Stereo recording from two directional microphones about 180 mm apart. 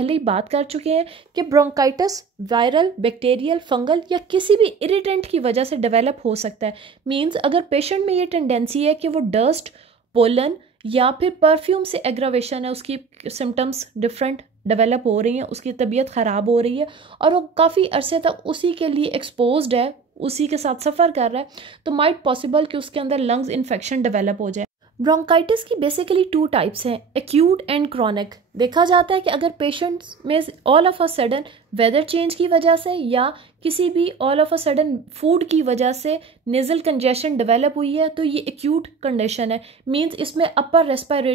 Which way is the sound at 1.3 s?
20° right (ahead or behind).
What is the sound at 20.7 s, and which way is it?
Speech, 35° right (ahead or behind).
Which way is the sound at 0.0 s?
30° right (ahead or behind).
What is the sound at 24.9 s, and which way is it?
Speech, 25° right (ahead or behind).